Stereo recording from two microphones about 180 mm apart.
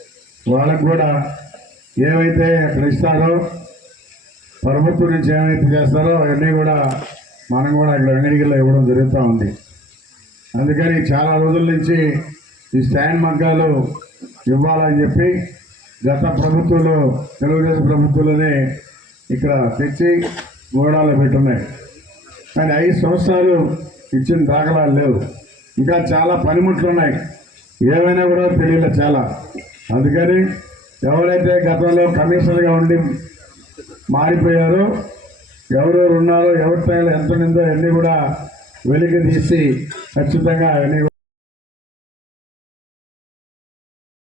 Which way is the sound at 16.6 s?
55° right (ahead or behind).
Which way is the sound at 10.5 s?
55° right (ahead or behind).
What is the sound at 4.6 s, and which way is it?
A man's voice, 50° right (ahead or behind).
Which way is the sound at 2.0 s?
50° right (ahead or behind).